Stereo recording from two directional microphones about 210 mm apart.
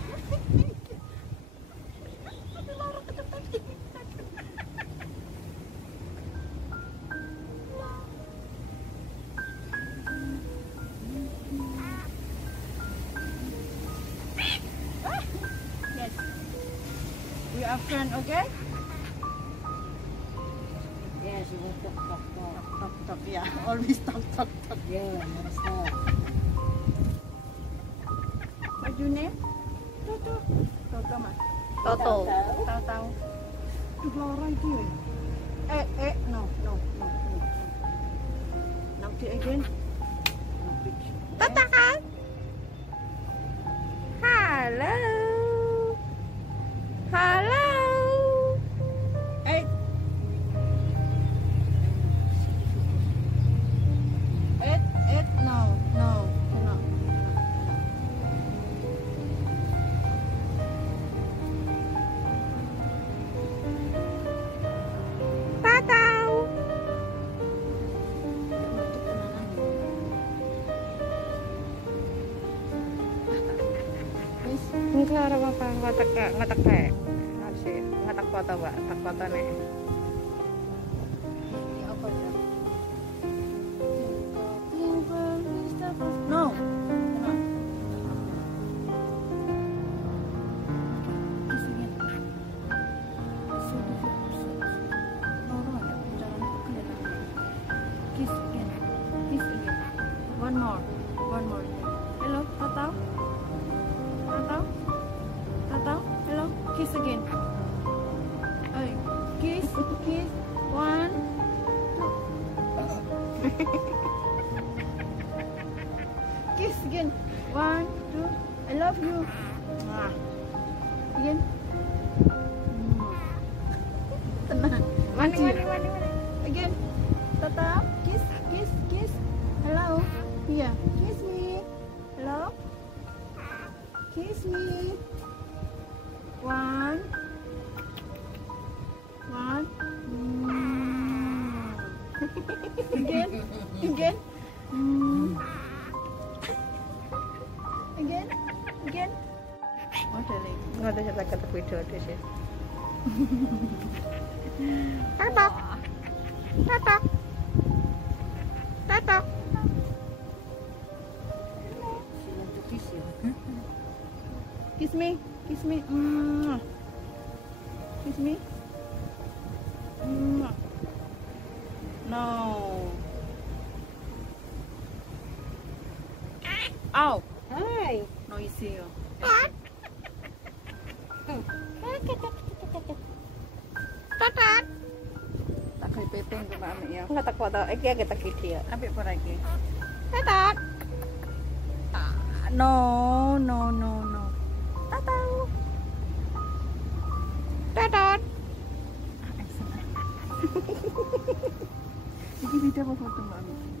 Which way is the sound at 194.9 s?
10° right (ahead or behind).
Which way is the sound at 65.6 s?
10° right (ahead or behind).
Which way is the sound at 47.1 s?
Centre (ahead or behind).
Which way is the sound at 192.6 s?
10° right (ahead or behind).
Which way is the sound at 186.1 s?
10° right (ahead or behind).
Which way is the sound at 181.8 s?
5° right (ahead or behind).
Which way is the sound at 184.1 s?
20° right (ahead or behind).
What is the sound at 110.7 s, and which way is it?
Music, 10° right (ahead or behind).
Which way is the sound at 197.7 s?
5° right (ahead or behind).